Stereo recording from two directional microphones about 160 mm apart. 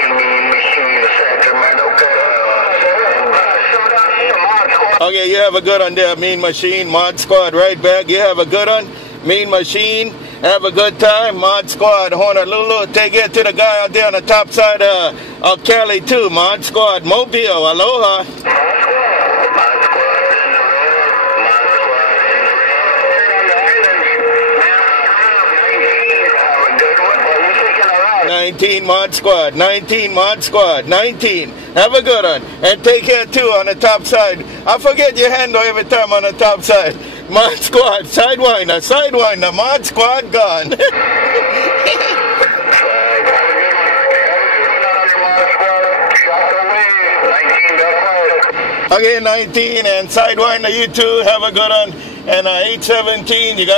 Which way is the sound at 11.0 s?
20° left (ahead or behind).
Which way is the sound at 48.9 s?
30° left (ahead or behind).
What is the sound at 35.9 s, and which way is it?
Speech, 35° left (ahead or behind).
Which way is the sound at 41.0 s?
55° left (ahead or behind).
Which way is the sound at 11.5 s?
35° left (ahead or behind).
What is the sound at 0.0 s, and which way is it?
Radio, 55° left (ahead or behind).